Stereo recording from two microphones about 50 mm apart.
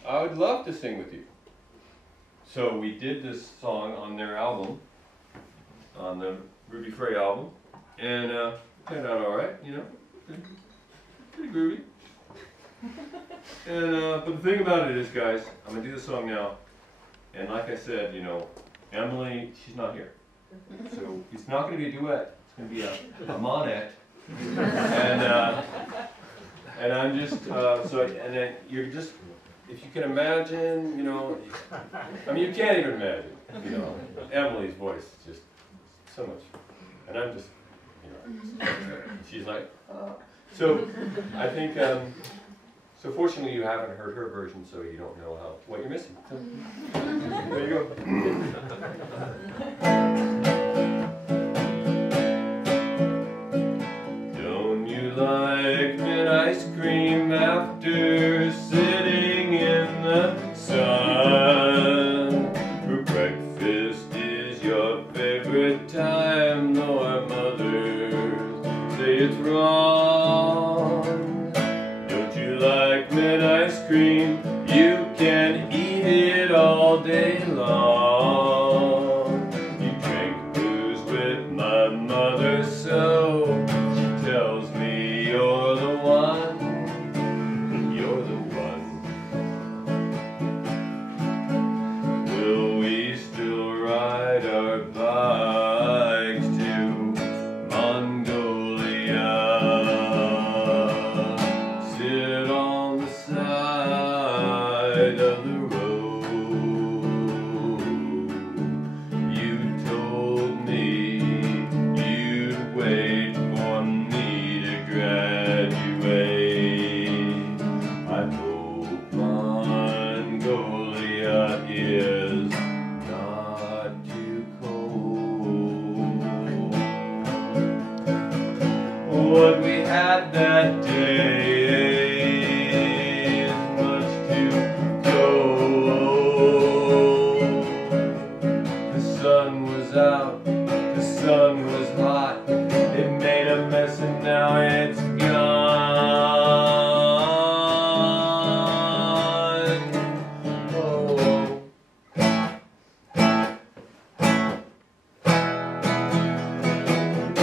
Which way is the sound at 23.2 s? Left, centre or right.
Centre.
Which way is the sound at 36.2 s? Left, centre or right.
Centre.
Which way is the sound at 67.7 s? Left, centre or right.
Centre.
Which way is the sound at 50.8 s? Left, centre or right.
Centre.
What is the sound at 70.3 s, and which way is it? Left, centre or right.
Music, centre.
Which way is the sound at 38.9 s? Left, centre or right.
Centre.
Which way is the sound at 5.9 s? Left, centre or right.
Centre.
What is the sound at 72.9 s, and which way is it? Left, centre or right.
Music, centre.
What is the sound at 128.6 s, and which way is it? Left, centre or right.
Music, centre.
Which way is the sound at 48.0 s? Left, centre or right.
Centre.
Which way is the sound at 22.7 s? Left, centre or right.
Left.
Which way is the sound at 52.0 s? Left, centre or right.
Centre.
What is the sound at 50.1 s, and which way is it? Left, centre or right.
Music, left.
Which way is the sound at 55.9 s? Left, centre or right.
Centre.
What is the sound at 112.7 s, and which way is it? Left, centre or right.
Music, centre.